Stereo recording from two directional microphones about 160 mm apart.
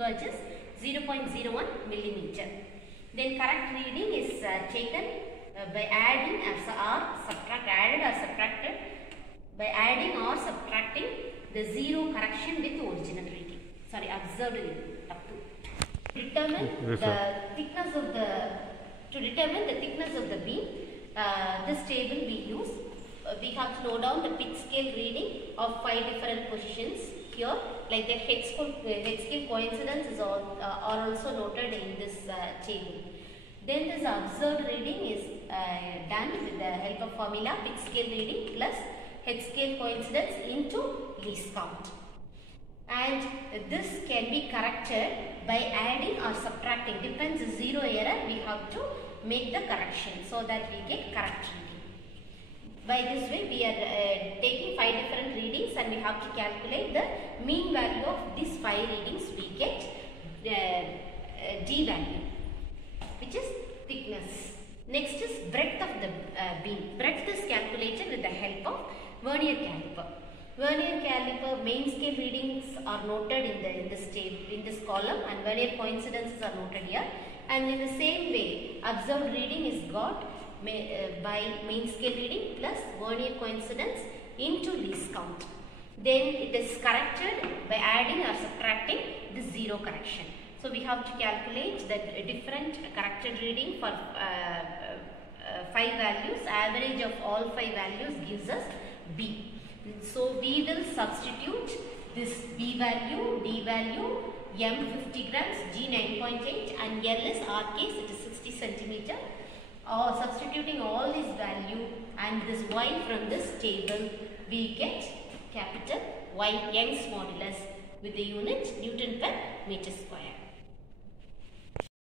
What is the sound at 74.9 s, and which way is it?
A woman's voice, 15° left (ahead or behind).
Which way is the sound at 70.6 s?
15° left (ahead or behind).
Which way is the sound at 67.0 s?
20° left (ahead or behind).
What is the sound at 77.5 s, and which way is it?
A woman's voice, 15° left (ahead or behind).